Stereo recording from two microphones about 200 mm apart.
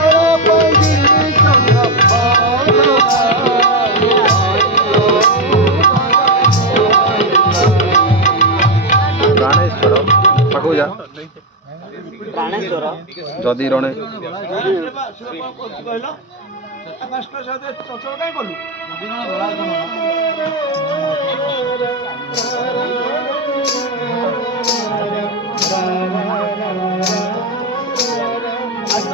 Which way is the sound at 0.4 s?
45° left (ahead or behind).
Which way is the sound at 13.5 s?
5° left (ahead or behind).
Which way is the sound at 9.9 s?
35° left (ahead or behind).